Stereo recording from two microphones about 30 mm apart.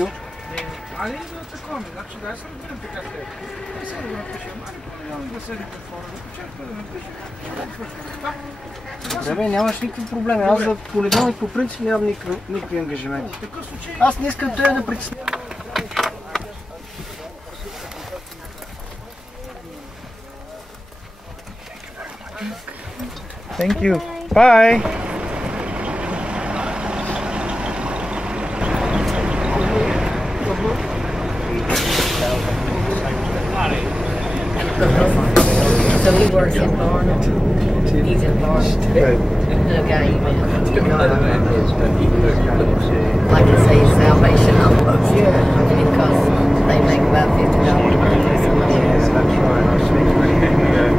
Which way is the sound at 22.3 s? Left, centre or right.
Centre.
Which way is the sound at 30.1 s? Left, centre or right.
Centre.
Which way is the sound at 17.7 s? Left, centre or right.
Centre.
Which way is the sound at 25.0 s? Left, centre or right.
Right.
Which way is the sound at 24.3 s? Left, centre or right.
Left.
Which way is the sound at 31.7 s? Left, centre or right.
Centre.